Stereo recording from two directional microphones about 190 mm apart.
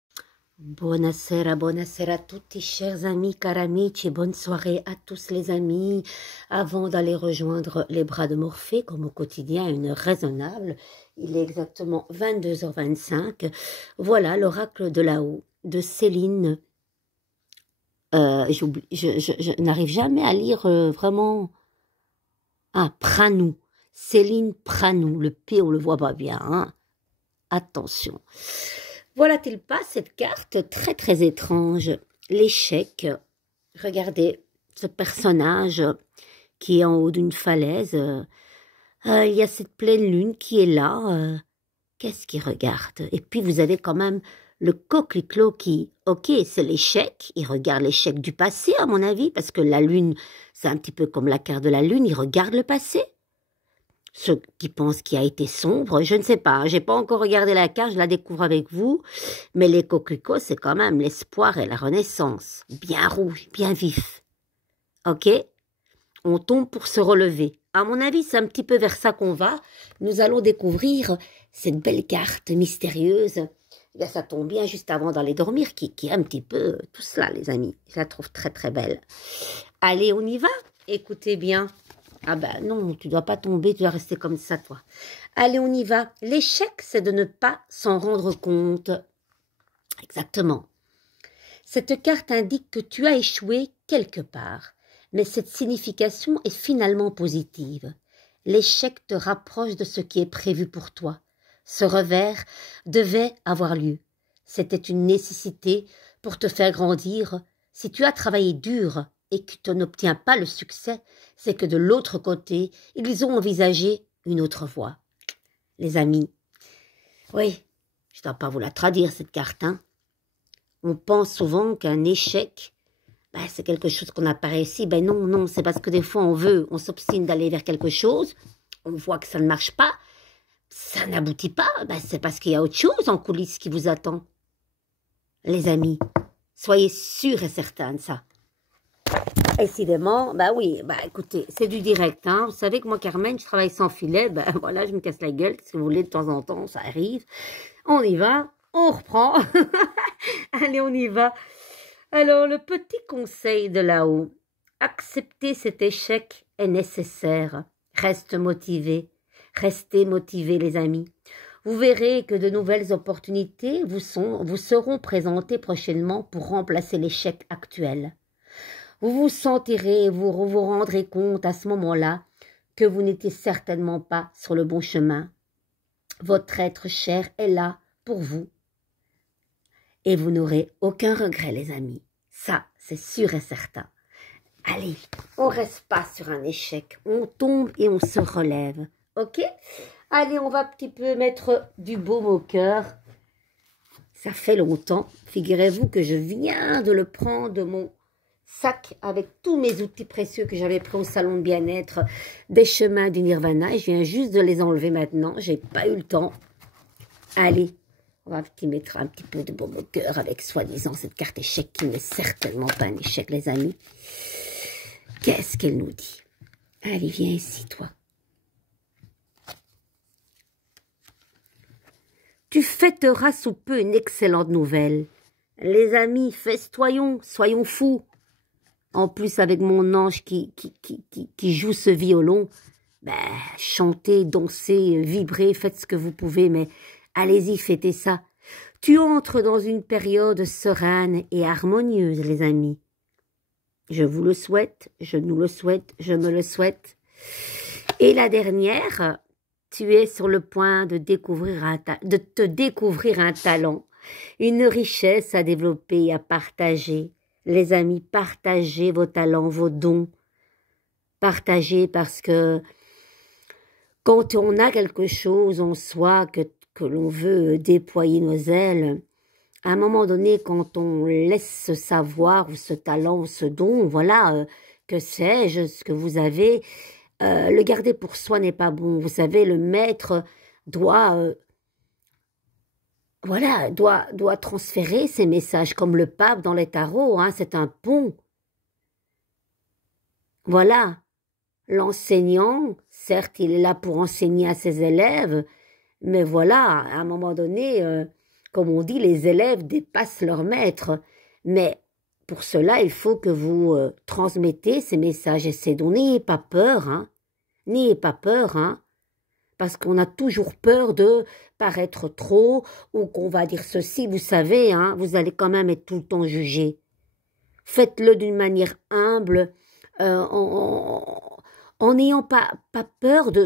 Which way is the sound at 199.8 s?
40° right (ahead or behind).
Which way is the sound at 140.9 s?
25° right (ahead or behind).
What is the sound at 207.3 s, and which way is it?
Speech, 45° right (ahead or behind).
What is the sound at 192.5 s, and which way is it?
A woman's voice, 20° right (ahead or behind).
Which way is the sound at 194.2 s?
40° right (ahead or behind).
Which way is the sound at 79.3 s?
35° right (ahead or behind).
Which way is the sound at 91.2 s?
30° right (ahead or behind).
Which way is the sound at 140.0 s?
5° left (ahead or behind).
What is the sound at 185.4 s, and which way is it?
Speech, 25° right (ahead or behind).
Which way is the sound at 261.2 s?
40° right (ahead or behind).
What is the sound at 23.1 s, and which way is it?
A woman's voice, 35° right (ahead or behind).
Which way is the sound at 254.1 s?
45° right (ahead or behind).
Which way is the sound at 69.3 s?
45° right (ahead or behind).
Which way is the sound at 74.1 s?
20° right (ahead or behind).